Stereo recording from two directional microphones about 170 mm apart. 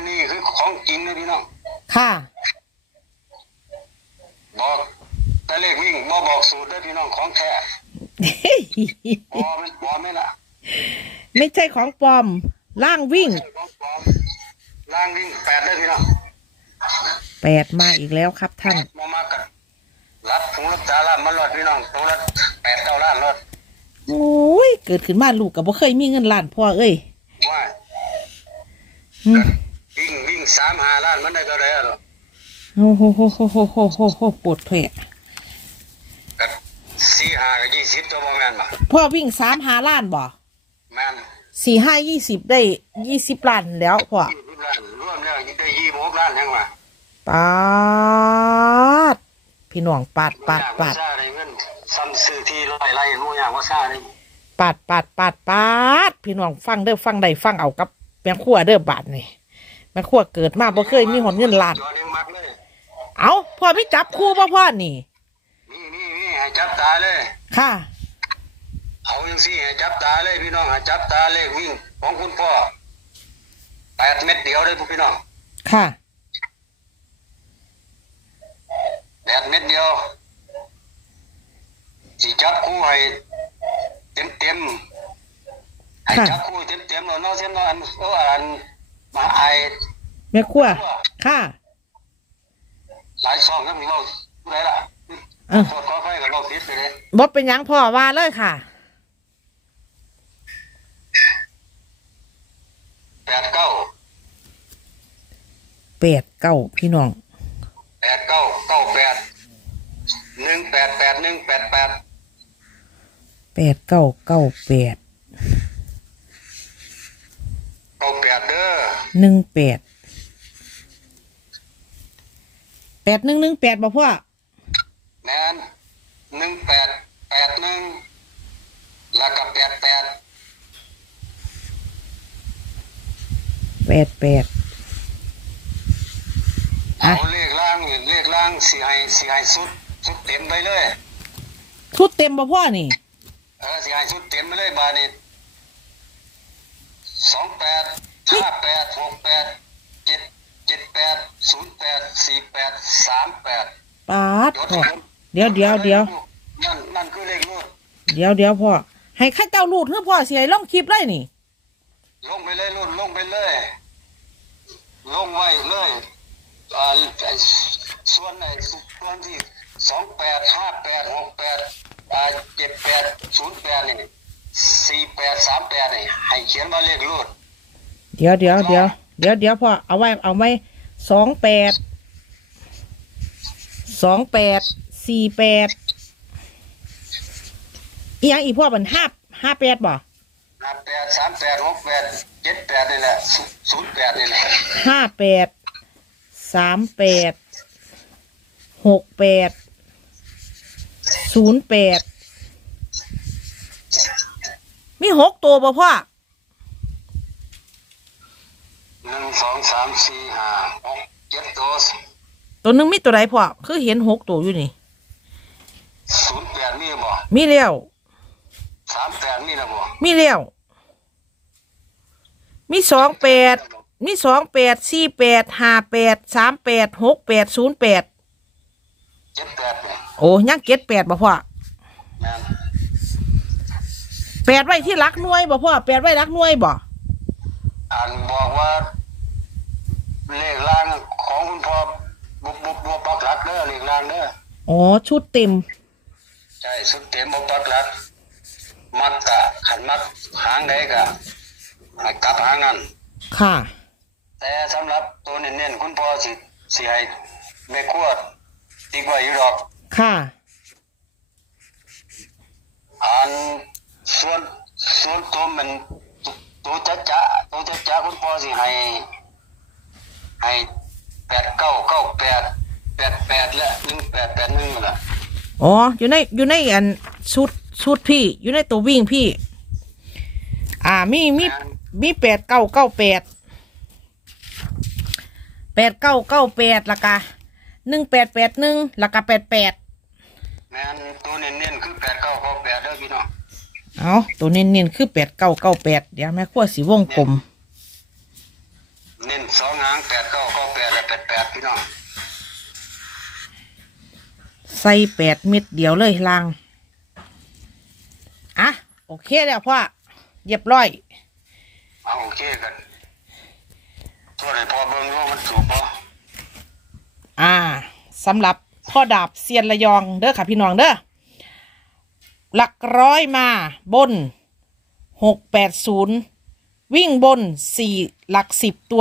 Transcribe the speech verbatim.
นี่คือของจริงเลยพี่น้องค่ะบอกแต่เลขวิ่งบอบอกสูตรได้พี่น้องของแท้บอไม่บอไม่ละไม่ใช่ของปลอมล่างวิ่งล่างวิ่งแปดได้พี่น้องแปดมาอีกแล้วครับท่านมามากันรับถุงรับจ่าล้านมาหลอดพี่น้องตัวละแปดเก้าล้านหลอดโอ้ยเกิดขึ้นมาลูกกับบ่เคยมีเงินล้านพ่อเอ้ยว่าวิ่งวิ่งสามหาล้านมันได้ก็ได้หรอโอ้โหโหโหโหโหโหโหปวดแผลสี่ห้ากับยี่สิบตัวบ่แม่นบ่พ่อวิ่งสามหาล้านบ่แม่นสี่ห้ายี่สิบได้ยี่สิบล้านแล้วพ่อรวมแล้วได้ยี่สิบหกล้านยังวะปาดพี่น้องปาดปาดปาดซ้ำซื้อที่ร้อยไร่มูอย่างว่าซ่าเลยปาดปาดปาดปาดพี่น้องฟังเด้อฟังใดฟังเอากับแม่ขั้วเด้อบาทนี่แม่ขั้วเกิดมาบ่เคยมีหอนเงินล้านเอาพ่อไม่จับคู่พ่อพ่อนี่นี่นี่นี่ให้จับตาเลยค่ะเอาอย่างสิให้จับตาเลยพี่น้องให้จับตาเลยวิ่งของคุณพ่อแปดเม็ดเดียวเลยพี่น้องค่ะแปดเม็ดเดียวสีจับคู่ให้เต็มเต็มให้จับคู่เต็มเต็มแล้วเนาะเส้นนอนเอออันมาไอแม่ขั้วค่ะหลายซองก็มีเราอะไรล่ะเออก็ค่อยกับเราพิษไปเลยบ่เป็นยังพ่อว่าเลยค่ะแปดเก้าแปดเก้าพี่น้องแปดเก้าเก้าแปดหนึ่งแปดแปดหนึ่งแปดแปดแปดเก้าเก้าแปดเก้าแปดเด้อหนึ่งแปดแปดหนึ่งหนึ่งแปดบ่พ่อแม่นหนึ่งแปดแปดหนึ่งแล้วก็แปดแปดแปดแปดเอาเลขล่างเลขล่างสี่ให้สี่ให้สุดสุดเต็มไปเลยสุดเต็มบ่พ่อนี่เออสี่ให้สุดเต็มไปเลยบาทนี่สองแปดห้าแปดหกแปดเจ็ดเจ็ดแปดศูนย์แปดสี่แปดสามแปดปาดเดี๋ยวเดี๋ยวเดี๋ยวนั่นนั่นคือเลขรูดเดี๋ยวเดี๋ยวพ่อให้ข้าเจ้ารูดเพื่อพ่อเสียล่องคลิปเลยนี่ลงไปเลยรูดลงไปเลย ลงไว้เลยอ่าส่วนไหนส่วนที่สองแปดห้าแปดหกแปดอ่าเจ็ดแปดศูนย์แปดนี่สี่แปดสามแปดนี่ให้เขียนว่าเลขรูดเดี๋ยวเดี๋ยวเดี๋ยวเดี๋ยวเดี๋ยวพ่อเอาไว้เอาไว้สองแปดสองแปดสี่แปดอีกอย่างอีกพ่อมันห้าห้าแปดบ่ห้าแปดสามแปดหกแปดเจ็ดแปดนี่แหละศูนย์แปดนี่แหละห้าแปดสามแปดหกแปดศูนย์แปดมีหกตัวป่ะพ่อหนึ่งสองสามสี่ห้าหกเจ็ดตัวตัวนึงมีตัวไหนพ่อคือเห็นหกตัวอยู่นี่ศูนย์แปดมีบ่มีเลี้ยวสามแปดมีนะบ่มีเลี้ยวมีสองแปดมีสองแปดสี่แปดห้าแปดสามแปดหกแปดศูนย์แปดเจ็ดแปดโอ้ยังเจ็ดแปดบ่พ่อแปดไว้ที่รักหน่วยบ่พ่อแปดไว้รักหน่วยบ่อ่านบอกว่าเลขล่างของคุณพ่อบุบบุบบุบปักหลักเด้อเลขล่างเด้ออ๋อชุดเต็มใช่ชุดเต็มบุบปักหลักมักกะขันมักหางใดกะให้กลับหางนั้นค่ะแต่สำหรับตัวเน้นๆคุณพ่อสิสิให้แม่ขวดติ๊กไว้อยู่ดอกค่ะอันส่วนส่วนตัวมันตัวจ๊ะจ๊ะตัวจ๊ะจ๊ะคุณพ่อสิให้ให้แปดเก้าเก้าแปดแปดแปดและหนึ่งแปดแปดหนึ่งน่ะอ๋ออยู่ในอยู่ในอันชุดชุดพี่อยู่ในตัววิ่งพี่อ่ามีมีมีแปดเก้าเก้าแปดแปดเก้าเก้าแปดละกะหนึ่งแปดแปดหนึ่งละกะแปดแปดแม่นตัวเน้นๆคือแปดเก้าเก้าแปดเด้อพี่น้องเอาตัวเน้นๆคือแปดเก้าเก้าแปดเดี๋ยวแม่ขั้วสีวงกลมเน้นสองหางแปดเก้าเก้าแปดและแปดแปดพี่น้องใส่แปดเม็ดเดียวเลยลังอ่ะโอเคแล้วพ่อเรียบร้อยเอาโอเคกันตัวไหนพอเบิ่งว่ามันถูกป่ะอ่าสำหรับพ่อดาบเซียนระยองเด้อค่ะพี่น้องเด้อหลักร้อยมาบนหกแปดศูนย์วิ่งบนสี่หลักสิบตัว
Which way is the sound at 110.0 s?
60° right (ahead or behind).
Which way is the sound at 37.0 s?
80° right.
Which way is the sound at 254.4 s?
70° right (ahead or behind).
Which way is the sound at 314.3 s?
60° right (ahead or behind).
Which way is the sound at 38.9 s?
30° left (ahead or behind).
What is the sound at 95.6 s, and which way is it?
Radio, 70° right (ahead or behind).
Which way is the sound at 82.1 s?
75° right (ahead or behind).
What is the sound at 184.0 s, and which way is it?
Speech, 45° left (ahead or behind).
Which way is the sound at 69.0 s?
75° right (ahead or behind).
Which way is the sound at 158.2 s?
50° left (ahead or behind).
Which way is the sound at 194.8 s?
50° left (ahead or behind).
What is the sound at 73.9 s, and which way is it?
Speech, 70° right (ahead or behind).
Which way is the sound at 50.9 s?
55° right (ahead or behind).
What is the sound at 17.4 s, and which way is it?
Speech, 50° left (ahead or behind).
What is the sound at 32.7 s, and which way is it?
Speech, 50° left (ahead or behind).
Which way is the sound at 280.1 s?
5° right (ahead or behind).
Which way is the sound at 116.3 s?
5° right (ahead or behind).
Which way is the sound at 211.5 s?
60° right (ahead or behind).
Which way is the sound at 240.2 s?
60° right (ahead or behind).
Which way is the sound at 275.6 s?
10° left (ahead or behind).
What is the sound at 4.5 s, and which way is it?
A man's voice, 65° right (ahead or behind).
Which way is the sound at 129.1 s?
65° right (ahead or behind).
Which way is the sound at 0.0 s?
70° right (ahead or behind).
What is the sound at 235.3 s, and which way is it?
A woman's voice, 25° left (ahead or behind).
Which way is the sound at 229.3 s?
60° right (ahead or behind).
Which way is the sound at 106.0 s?
50° left (ahead or behind).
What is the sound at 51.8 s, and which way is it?
Radio, 55° right (ahead or behind).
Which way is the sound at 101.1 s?
65° right (ahead or behind).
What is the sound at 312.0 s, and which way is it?
Speech, 55° right (ahead or behind).